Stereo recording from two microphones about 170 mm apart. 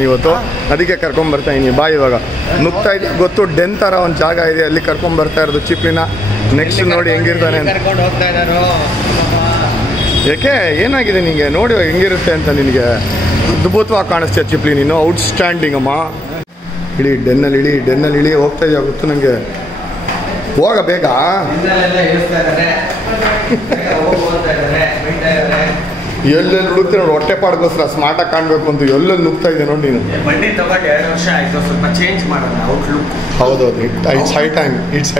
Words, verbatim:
ಇವತ್ತು ಅದಕ್ಕೆ ಕರ್ಕೊಂಡು ಬರ್ತಾ ಇದೀನಿ. ಬಾ ಇವಾಗ ನುಗ್ತಾ ಇದೆ ಗೊತ್ತು, ಡೆನ್ ಥರ ಒಂದು ಜಾಗ ಇದೆ, ಅಲ್ಲಿ ಕರ್ಕೊಂಡು ಬರ್ತಾ ಇರೋದು ಚಿಪ್ಲಿನ. ನೆಕ್ಸ್ಟ್ ನೋಡಿ ಹೆಂಗಿರ್ತಾನೆ ಅಂತ. ಯಾಕೆ ಏನಾಗಿದೆ ನಿನಗೆ? ನೋಡಿ ಹೆಂಗಿರುತ್ತೆ ಅಂತ. ನಿನಗೆ ಅದ್ಭುತವಾಗಿ ಕಾಣಿಸ್ತೀಯ ಚಿಪ್ಲಿ ನೀನು, ಔಟ್ಸ್ಟ್ಯಾಂಡಿಂಗ್ ಅಮ್ಮ. ಇಳಿ ಡೆನ್ನಲ್ಲಿ ಇಳಿ ಡೆನ್ನಲ್ಲಿ ಇಳಿ ಹೋಗ್ತಾ ಇದೆಯಾ ಗೊತ್ತು ನನಗೆ. ಹೋಗ ಬೇಗ. ಎಲ್ಲೆಲ್ಲಿ ಹುಡುಕ್ತಿ ನೋಡಿ, ಹೊಟ್ಟೆ ಪಾಡ್ಗೋಸ್ಕರ ಸ್ಮಾರ್ಟಾಗಿ ಕಾಣಬೇಕು ಅಂತ ಎಲ್ಲೆಲ್ಲಿ ನುಗ್ತಾ ಇದೆ ನೋಡಿ ನೀನು. ಬಂಡಿ ತಗೊಂಡು ಎರಡು ವರ್ಷ ಆಯಿತು, ಸ್ವಲ್ಪ ಚೇಂಜ್ ಮಾಡೋಣ ಔಟ್ಲುಕ್. ಹೌದೌದು, ಇಟ್ಸ್ ಹೈ ಟೈಮ್. ಇಟ್ಸ್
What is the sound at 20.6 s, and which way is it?
A man's voice, 20° left (ahead or behind).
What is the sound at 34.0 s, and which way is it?
A man's voice, centre (ahead or behind).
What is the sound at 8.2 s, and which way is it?
Speech, 60° left (ahead or behind).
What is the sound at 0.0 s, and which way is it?
Speech, 15° left (ahead or behind).